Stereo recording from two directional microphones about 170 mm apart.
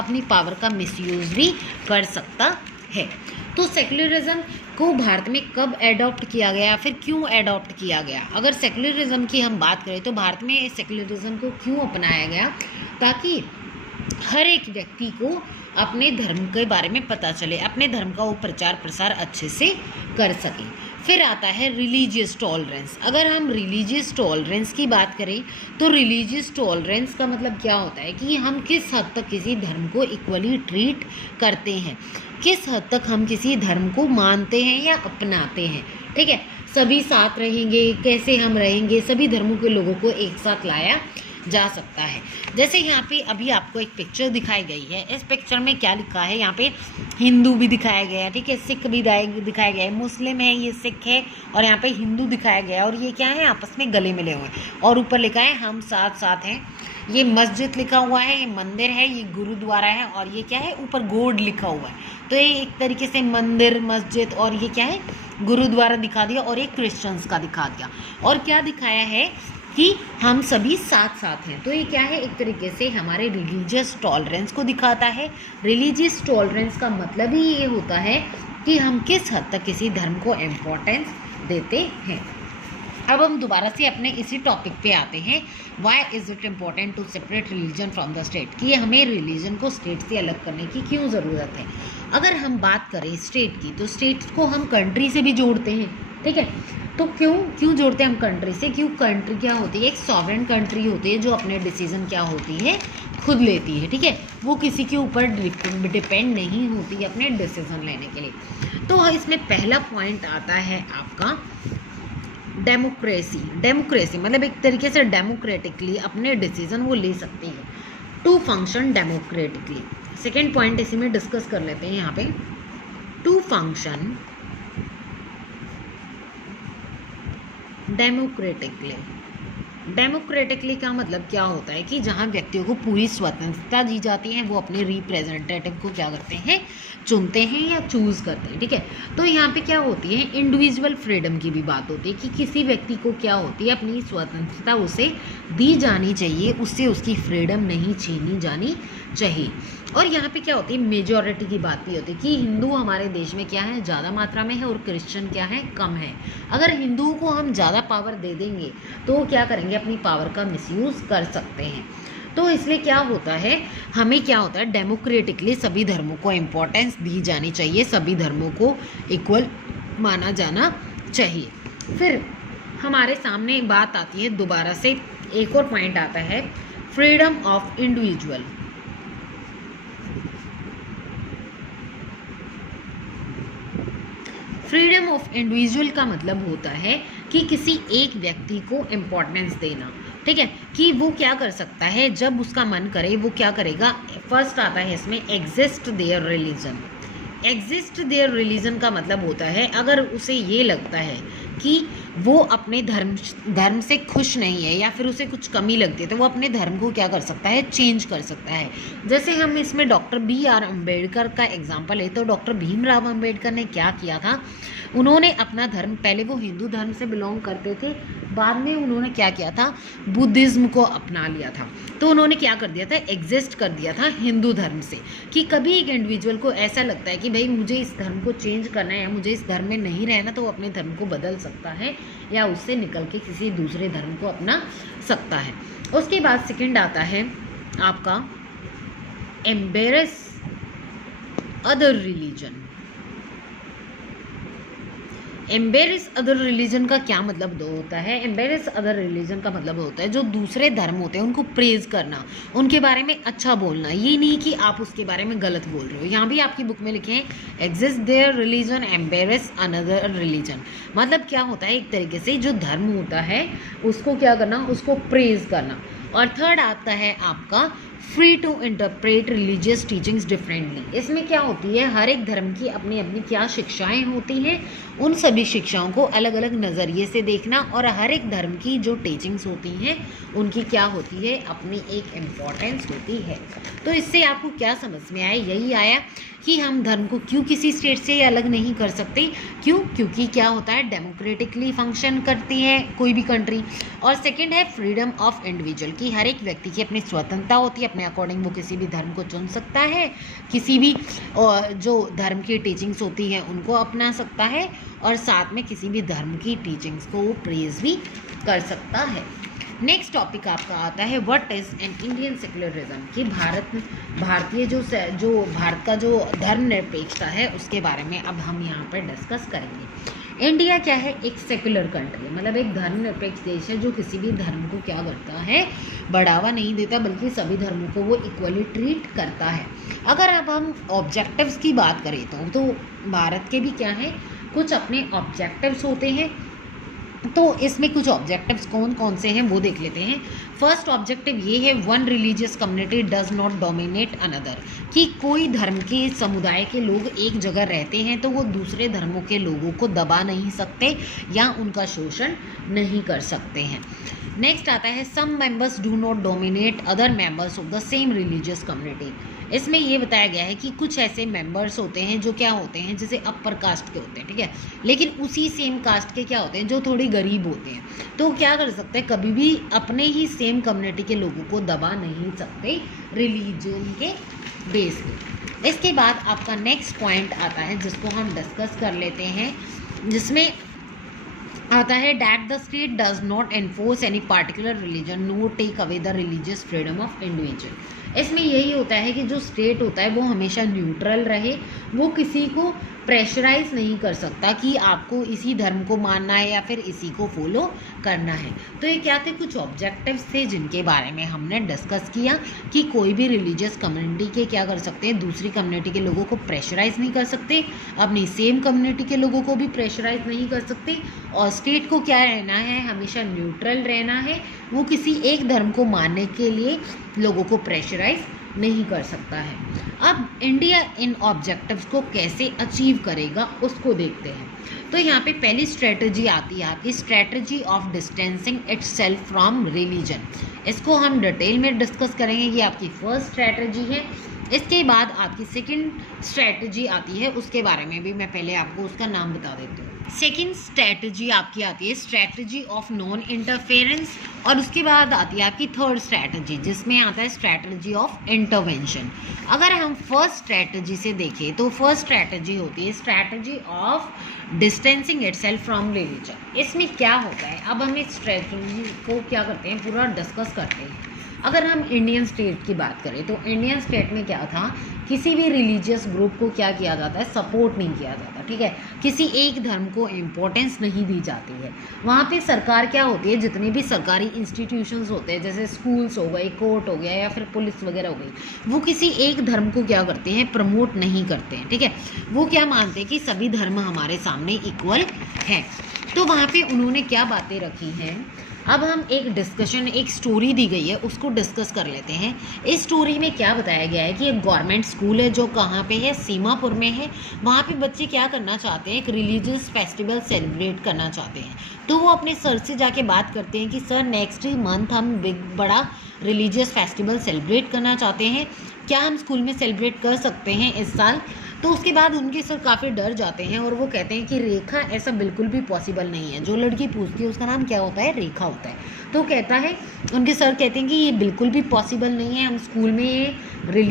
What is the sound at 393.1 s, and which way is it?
A woman's voice, 70° left (ahead or behind).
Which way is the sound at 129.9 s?
90° left.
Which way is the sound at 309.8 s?
55° left (ahead or behind).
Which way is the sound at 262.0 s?
85° left.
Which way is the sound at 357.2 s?
65° left (ahead or behind).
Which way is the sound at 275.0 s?
45° left (ahead or behind).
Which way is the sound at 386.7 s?
75° left (ahead or behind).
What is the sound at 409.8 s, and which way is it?
A woman's voice, 75° left (ahead or behind).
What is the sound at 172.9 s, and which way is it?
Speech, 90° left.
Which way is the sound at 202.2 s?
90° left.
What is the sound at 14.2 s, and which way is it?
A woman's voice, 45° left (ahead or behind).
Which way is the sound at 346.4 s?
80° left.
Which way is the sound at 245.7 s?
90° left.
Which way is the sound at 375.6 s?
55° left (ahead or behind).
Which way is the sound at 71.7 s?
60° left (ahead or behind).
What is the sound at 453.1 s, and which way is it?
A woman's voice, 85° left.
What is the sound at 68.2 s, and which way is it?
A woman's voice, 45° left (ahead or behind).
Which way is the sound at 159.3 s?
90° left.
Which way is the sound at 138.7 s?
90° left.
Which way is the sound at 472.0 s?
65° left (ahead or behind).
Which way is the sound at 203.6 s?
55° left (ahead or behind).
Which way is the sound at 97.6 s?
60° left (ahead or behind).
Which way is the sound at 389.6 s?
60° left (ahead or behind).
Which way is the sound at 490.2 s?
50° left (ahead or behind).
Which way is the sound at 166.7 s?
60° left (ahead or behind).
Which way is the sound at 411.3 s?
60° left (ahead or behind).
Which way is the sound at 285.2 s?
85° left.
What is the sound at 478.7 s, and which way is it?
A woman's voice, 55° left (ahead or behind).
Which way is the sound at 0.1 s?
50° left (ahead or behind).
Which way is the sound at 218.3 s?
20° left (ahead or behind).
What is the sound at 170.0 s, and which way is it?
A woman's voice, 70° left (ahead or behind).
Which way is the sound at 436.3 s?
70° left (ahead or behind).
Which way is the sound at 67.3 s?
25° left (ahead or behind).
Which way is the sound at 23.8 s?
50° left (ahead or behind).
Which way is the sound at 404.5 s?
55° left (ahead or behind).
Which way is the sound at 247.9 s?
90° left.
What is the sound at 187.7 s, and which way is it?
Speech, 25° left (ahead or behind).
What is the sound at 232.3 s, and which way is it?
Speech, 90° left.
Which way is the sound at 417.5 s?
70° left (ahead or behind).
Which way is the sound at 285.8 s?
60° left (ahead or behind).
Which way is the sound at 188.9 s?
85° left.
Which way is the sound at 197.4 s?
90° left.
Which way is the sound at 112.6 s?
90° left.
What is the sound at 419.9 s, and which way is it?
A woman's voice, 65° left (ahead or behind).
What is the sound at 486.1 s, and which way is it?
A woman's voice, 40° left (ahead or behind).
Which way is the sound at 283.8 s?
75° left (ahead or behind).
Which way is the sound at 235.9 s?
90° left.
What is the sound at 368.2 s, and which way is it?
A woman's voice, 70° left (ahead or behind).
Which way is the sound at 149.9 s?
85° left.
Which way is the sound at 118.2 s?
90° left.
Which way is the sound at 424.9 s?
75° left (ahead or behind).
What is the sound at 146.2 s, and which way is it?
Speech, 45° left (ahead or behind).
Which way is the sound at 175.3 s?
90° left.